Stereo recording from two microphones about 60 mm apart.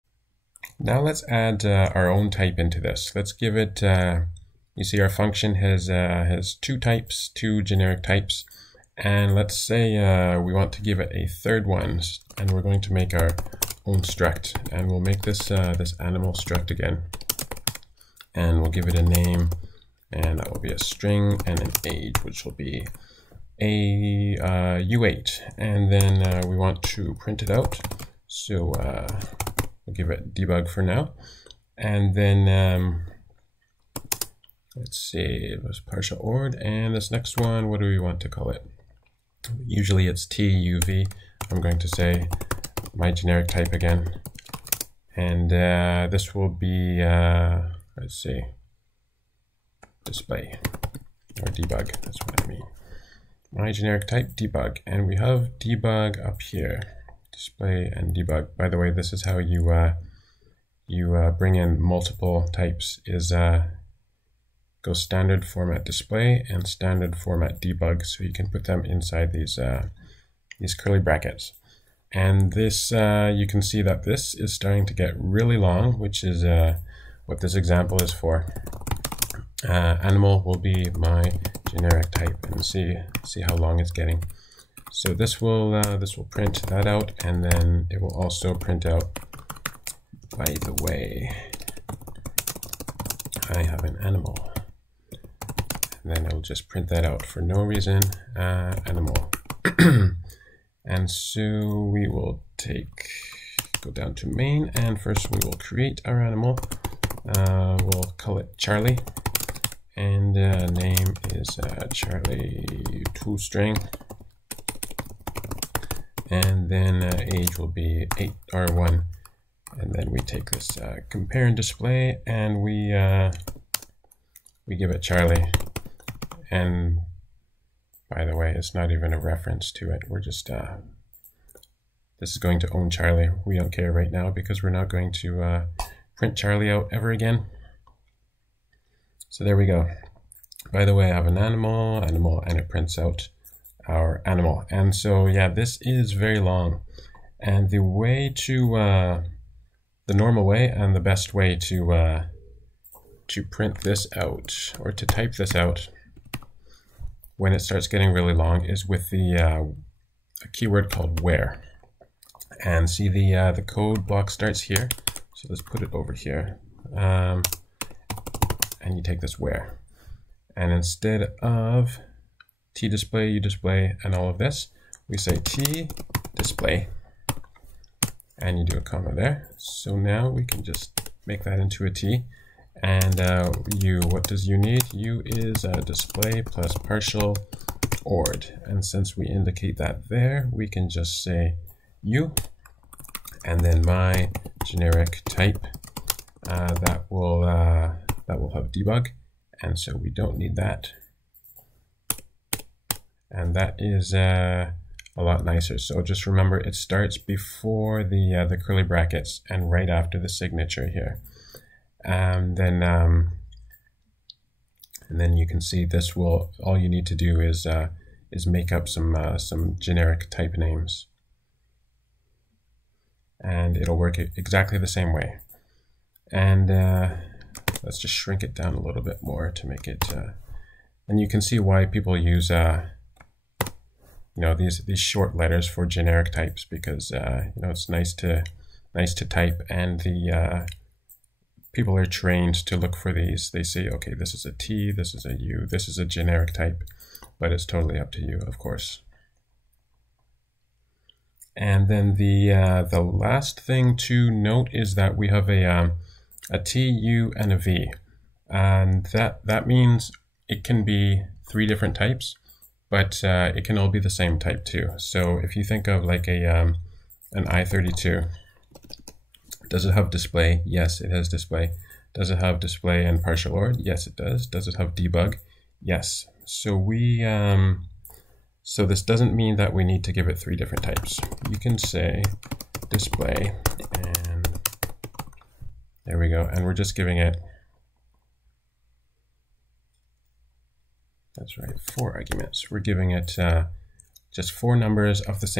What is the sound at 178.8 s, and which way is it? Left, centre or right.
Speech, centre.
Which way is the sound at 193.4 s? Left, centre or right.
Centre.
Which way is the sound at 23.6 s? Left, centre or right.
Centre.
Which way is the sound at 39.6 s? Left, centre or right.
Centre.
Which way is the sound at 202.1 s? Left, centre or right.
Right.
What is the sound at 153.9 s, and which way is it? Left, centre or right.
Speech, centre.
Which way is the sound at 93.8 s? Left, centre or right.
Centre.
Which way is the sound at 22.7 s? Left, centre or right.
Centre.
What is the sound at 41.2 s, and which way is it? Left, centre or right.
Computer keyboard, centre.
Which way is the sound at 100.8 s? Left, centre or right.
Centre.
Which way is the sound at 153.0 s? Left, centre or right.
Centre.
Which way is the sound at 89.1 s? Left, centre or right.
Right.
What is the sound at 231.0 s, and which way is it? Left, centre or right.
Speech, centre.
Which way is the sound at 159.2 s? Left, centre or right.
Centre.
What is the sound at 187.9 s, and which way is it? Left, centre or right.
Computer keyboard, centre.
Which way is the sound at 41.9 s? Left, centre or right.
Centre.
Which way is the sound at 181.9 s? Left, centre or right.
Centre.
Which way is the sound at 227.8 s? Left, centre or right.
Centre.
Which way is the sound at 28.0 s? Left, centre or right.
Centre.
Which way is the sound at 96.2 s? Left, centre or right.
Centre.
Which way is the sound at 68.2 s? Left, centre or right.
Centre.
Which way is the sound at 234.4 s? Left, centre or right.
Centre.